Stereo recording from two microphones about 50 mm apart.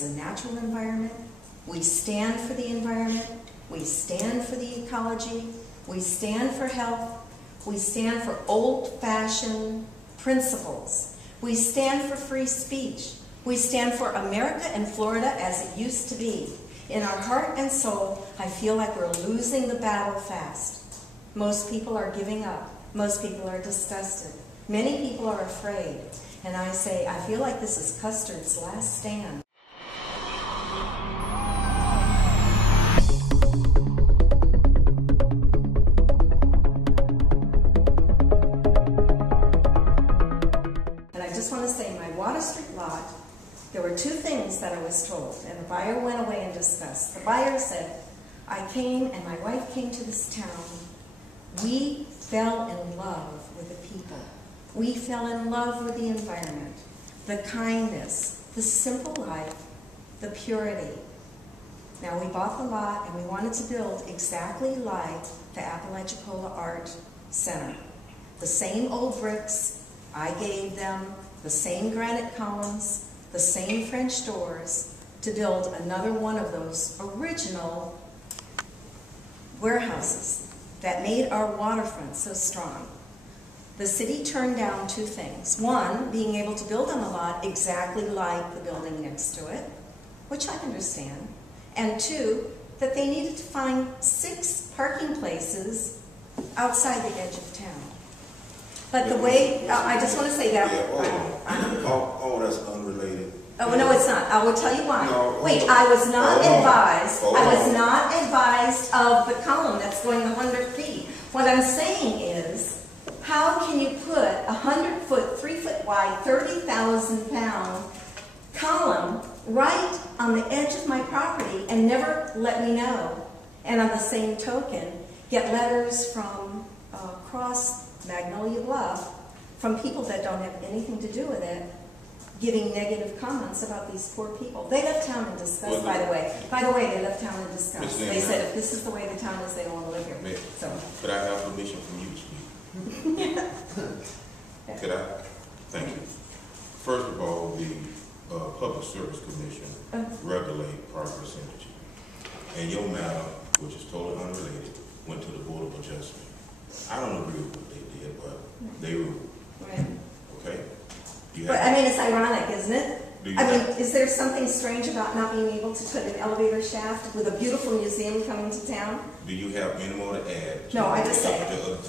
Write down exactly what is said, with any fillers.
The natural environment, we stand for the environment, we stand for the ecology, we stand for health, we stand for old-fashioned principles, we stand for free speech, we stand for America and Florida as it used to be. In our heart and soul, I feel like we're losing the battle fast. Most people are giving up. Most people are disgusted. Many people are afraid. And I say, I feel like this is Custard's last stand. And I just want to say, my Water Street lot, there were two things that I was told, and the buyer went away and discussed. The buyer said, I came and my wife came to this town. We fell in love with the people. We fell in love with the environment, the kindness, the simple life, the purity. Now we bought the lot and we wanted to build exactly like the Apalachicola Art Center. The same old bricks I gave them, the same granite columns, the same French doors, to build another one of those original warehouses that made our waterfront so strong. The city turned down two things. One, being able to build on the lot exactly like the building next to it, which I understand. And two, that they needed to find six parking places outside the edge of town. But the way, uh, I just want to say that. Oh, oh, oh, that's unrelated. Oh, no, it's not. I will tell you why. No, Wait, I was not oh, advised, oh, I was not advised of the column that's going one hundred feet. What I'm saying is, how can you put a one hundred foot, three foot wide, thirty thousand pound column right on the edge of my property and never let me know? And on the same token, get letters from uh, across Magnolia Bluff from people that don't have anything to do with it, giving negative comments about these poor people. They left town in disgust, by the way. By the way, they left town in disgust. They said, if this is the way the town is, they don't want to live here. May, so. Could I have permission from you to speak? Yeah. Could I? Thank you. First of all, the uh, Public Service Commission uh, regulate park percentage. And your matter, which is totally unrelated, went to the Board of Adjustment. I don't agree with what they did, but they ruled. Right. Okay? But I mean, it's ironic, isn't it? I mean, is there something strange about not being able to put an elevator shaft with a beautiful museum coming to town? Do you have any more to add? No, I just say.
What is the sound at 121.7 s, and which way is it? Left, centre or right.
A woman's voice, centre.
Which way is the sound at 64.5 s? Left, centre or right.
Centre.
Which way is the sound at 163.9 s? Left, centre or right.
Centre.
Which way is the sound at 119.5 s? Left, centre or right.
Right.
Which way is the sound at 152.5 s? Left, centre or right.
Centre.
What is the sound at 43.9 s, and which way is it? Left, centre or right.
A woman's voice, right.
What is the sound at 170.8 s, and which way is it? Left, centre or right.
A woman's voice, right.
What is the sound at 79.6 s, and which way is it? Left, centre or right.
A woman's voice, centre.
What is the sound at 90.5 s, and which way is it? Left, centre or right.
A woman's voice, centre.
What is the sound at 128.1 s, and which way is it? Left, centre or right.
A woman's voice, right.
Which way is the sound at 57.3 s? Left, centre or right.
Centre.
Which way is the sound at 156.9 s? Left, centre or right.
Centre.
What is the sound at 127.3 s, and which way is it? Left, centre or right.
A woman's voice, right.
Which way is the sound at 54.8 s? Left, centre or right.
Centre.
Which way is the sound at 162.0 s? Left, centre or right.
Centre.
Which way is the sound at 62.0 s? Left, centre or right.
Centre.